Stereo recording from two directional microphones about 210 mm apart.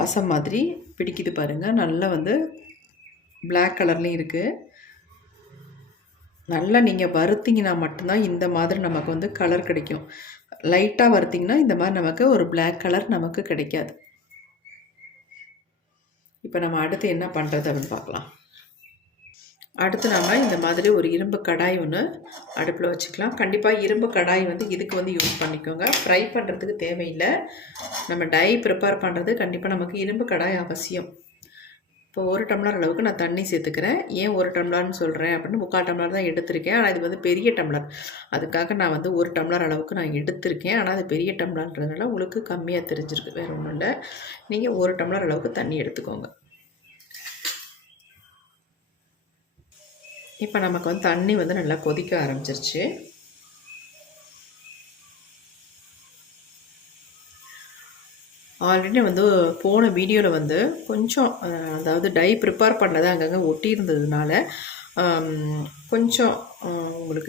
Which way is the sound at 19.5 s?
45° left (ahead or behind).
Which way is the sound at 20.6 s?
50° left (ahead or behind).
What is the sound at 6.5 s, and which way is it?
A woman's voice, 45° left (ahead or behind).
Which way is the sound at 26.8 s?
40° left (ahead or behind).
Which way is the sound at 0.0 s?
35° left (ahead or behind).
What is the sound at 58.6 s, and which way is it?
Speech, 50° left (ahead or behind).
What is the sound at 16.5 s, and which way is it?
A woman's voice, 40° left (ahead or behind).